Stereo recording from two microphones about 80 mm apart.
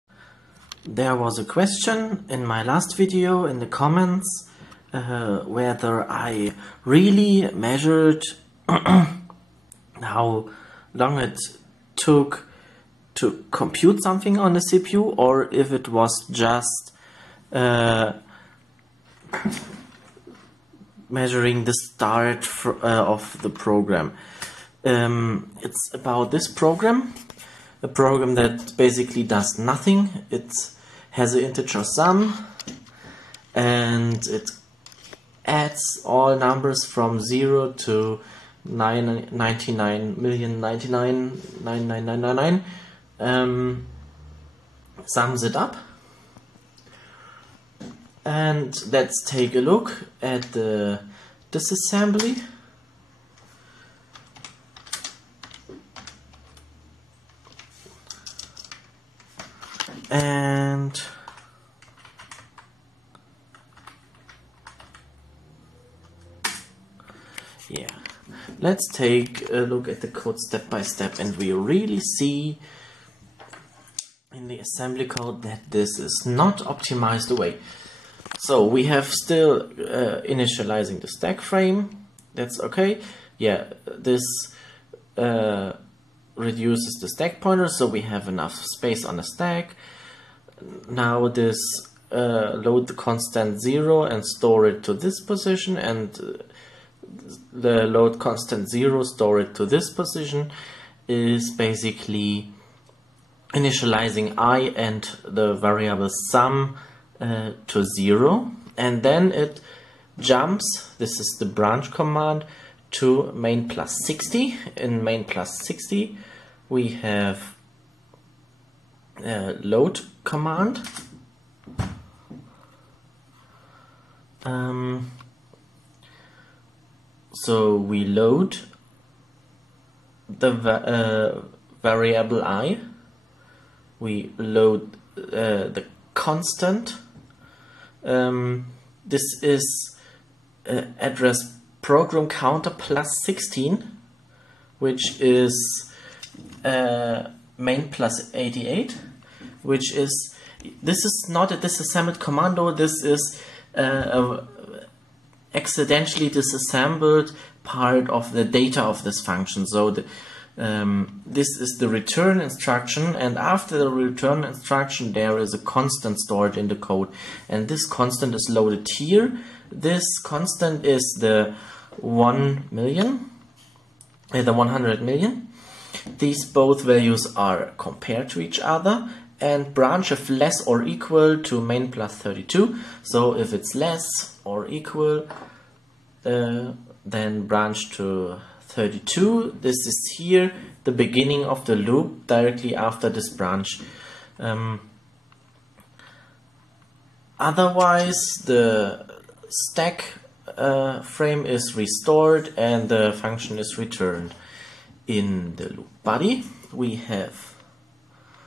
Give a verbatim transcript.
There was a question in my last video in the comments uh, whether I really measured how long it took to compute something on the C P U, or if it was just uh, measuring the start for, uh, of the program. Um, it's about this program, a program that basically does nothing. It has an integer sum and it adds all numbers from zero to ninety-nine million ninety-nine nine nine nine nine nine, um, sums it up. And let's take a look at the disassembly. And yeah, let's take a look at the code step by step, and we really see in the assembly code that this is not optimized away. So we have still uh, initializing the stack frame. That's okay. Yeah, this uh, reduces the stack pointer, so we have enough space on the stack. Now this uh, load the constant zero and store it to this position, and uh, the load constant zero, store it to this position, is basically initializing I and the variable sum uh, to zero, and then it jumps, this is the branch command, to main plus sixty. In main plus sixty we have a load command, um, so we load the va uh, variable I, we load uh, the constant. Um, this is uh, address program counter plus sixteen, which is uh, main plus eighty-eight, which is, this is not a disassembled commando, this is uh, a accidentally disassembled part of the data of this function. So the, um, this is the return instruction, and after the return instruction there is a constant stored in the code, and this constant is loaded here. This constant is the one million, uh, the one hundred million. These both values are compared to each other, and branch if less or equal to main plus thirty-two. So if it's less or equal, uh, then branch to thirty-two. This is here the beginning of the loop directly after this branch. Um, otherwise the stack uh, frame is restored and the function is returned. In the loop body we have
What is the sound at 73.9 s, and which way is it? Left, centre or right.
Speech, centre.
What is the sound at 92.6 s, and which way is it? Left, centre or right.
Speech, centre.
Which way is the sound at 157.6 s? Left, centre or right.
Centre.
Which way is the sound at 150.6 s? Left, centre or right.
Centre.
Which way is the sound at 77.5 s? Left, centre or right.
Centre.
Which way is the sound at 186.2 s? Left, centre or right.
Centre.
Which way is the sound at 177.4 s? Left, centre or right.
Centre.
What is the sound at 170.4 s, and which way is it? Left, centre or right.
Speech, centre.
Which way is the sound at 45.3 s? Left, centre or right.
Centre.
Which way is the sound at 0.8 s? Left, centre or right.
Centre.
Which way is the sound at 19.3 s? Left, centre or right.
Centre.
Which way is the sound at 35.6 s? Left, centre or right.
Centre.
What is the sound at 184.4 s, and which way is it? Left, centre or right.
Speech, centre.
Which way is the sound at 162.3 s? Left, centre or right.
Centre.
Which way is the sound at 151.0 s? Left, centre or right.
Centre.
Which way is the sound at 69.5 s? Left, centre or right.
Centre.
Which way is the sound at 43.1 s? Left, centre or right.
Centre.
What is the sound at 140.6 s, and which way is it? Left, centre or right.
Speech, centre.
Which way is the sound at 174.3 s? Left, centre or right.
Centre.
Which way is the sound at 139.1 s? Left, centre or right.
Centre.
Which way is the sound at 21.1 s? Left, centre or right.
Centre.